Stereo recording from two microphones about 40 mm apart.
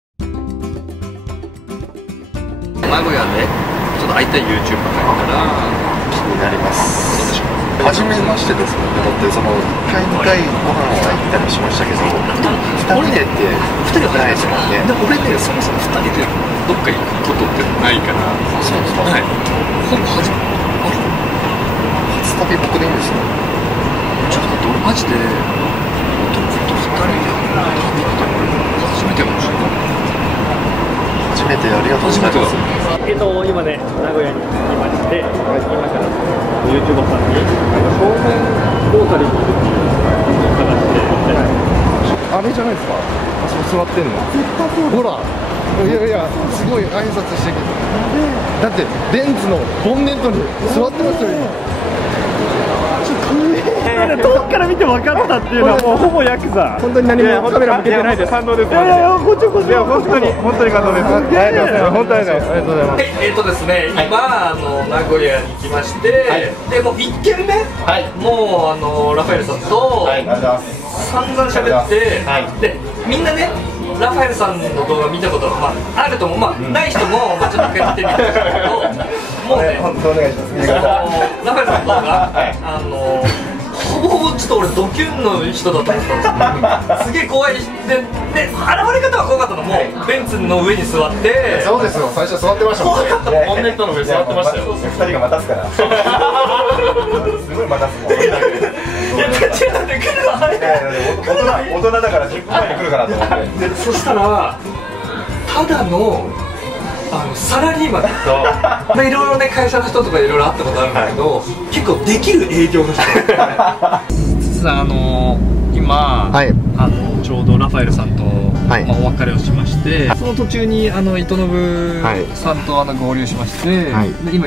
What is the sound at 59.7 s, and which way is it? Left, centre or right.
Speech, left.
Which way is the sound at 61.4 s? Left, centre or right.
Left.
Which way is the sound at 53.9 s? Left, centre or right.
Left.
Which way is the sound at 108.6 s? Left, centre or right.
Left.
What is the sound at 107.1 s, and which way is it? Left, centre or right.
A man's voice, centre.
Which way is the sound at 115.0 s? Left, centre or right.
Centre.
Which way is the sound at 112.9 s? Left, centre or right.
Centre.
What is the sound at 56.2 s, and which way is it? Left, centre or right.
Speech, left.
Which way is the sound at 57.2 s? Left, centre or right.
Centre.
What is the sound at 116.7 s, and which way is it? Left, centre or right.
A man's voice, centre.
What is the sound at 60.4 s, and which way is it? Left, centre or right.
Speech, centre.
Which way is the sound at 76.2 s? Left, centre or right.
Centre.